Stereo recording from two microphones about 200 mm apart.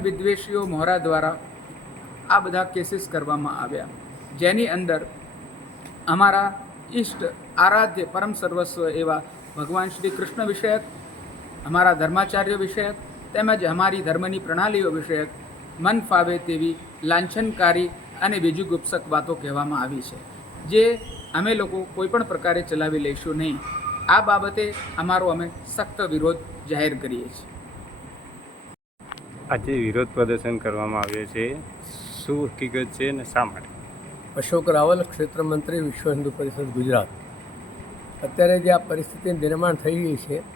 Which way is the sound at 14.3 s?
30° left (ahead or behind).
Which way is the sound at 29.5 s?
Centre (ahead or behind).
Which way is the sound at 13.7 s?
5° left (ahead or behind).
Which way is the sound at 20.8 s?
5° left (ahead or behind).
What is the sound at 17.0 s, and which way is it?
A man's voice, 5° left (ahead or behind).